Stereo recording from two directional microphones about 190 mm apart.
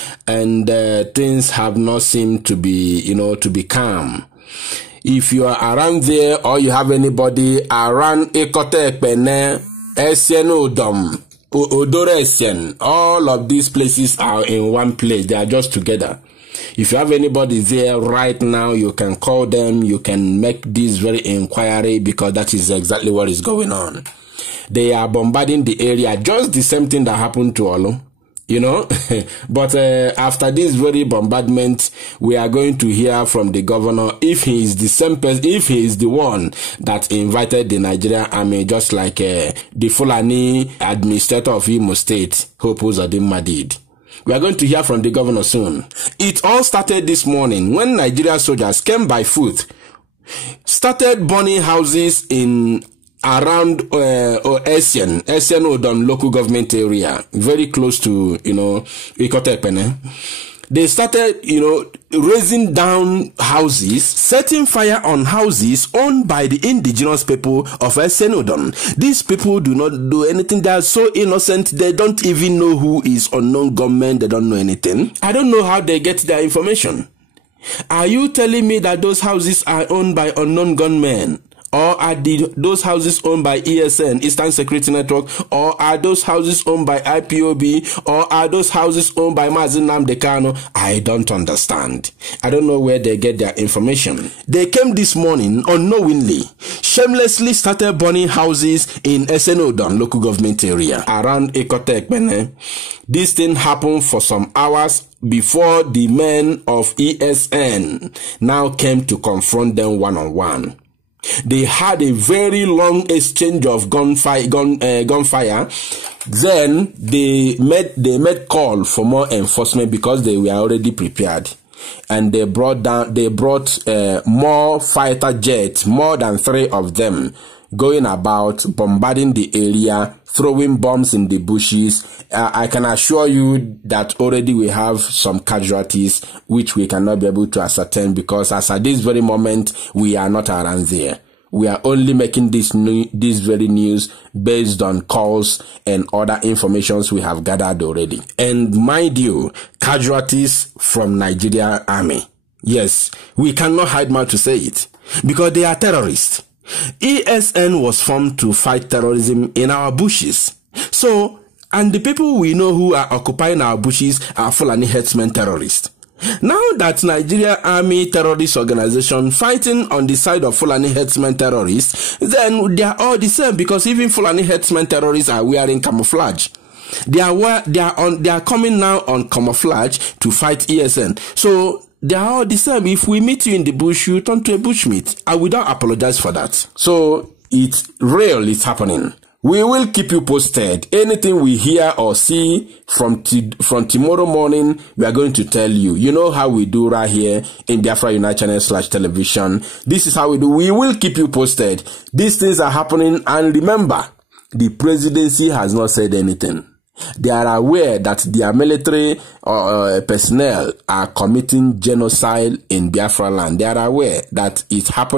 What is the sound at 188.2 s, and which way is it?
Speech, 30° right (ahead or behind).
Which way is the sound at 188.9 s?
20° right (ahead or behind).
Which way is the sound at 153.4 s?
40° right (ahead or behind).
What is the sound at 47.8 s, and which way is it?
Speech, 40° right (ahead or behind).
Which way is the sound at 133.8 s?
35° right (ahead or behind).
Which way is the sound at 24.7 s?
40° right (ahead or behind).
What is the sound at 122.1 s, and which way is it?
Speech, 30° right (ahead or behind).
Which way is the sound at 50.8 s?
40° right (ahead or behind).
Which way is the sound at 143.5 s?
25° right (ahead or behind).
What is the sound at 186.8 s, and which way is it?
Speech, 20° right (ahead or behind).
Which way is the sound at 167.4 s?
40° right (ahead or behind).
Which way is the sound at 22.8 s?
25° right (ahead or behind).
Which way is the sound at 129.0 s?
35° right (ahead or behind).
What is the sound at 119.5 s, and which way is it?
Speech, 35° right (ahead or behind).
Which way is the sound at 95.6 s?
45° right (ahead or behind).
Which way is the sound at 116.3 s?
25° right (ahead or behind).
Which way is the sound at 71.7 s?
40° right (ahead or behind).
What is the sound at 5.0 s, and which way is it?
Speech, 45° right (ahead or behind).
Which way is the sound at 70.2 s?
35° right (ahead or behind).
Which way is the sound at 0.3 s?
45° right (ahead or behind).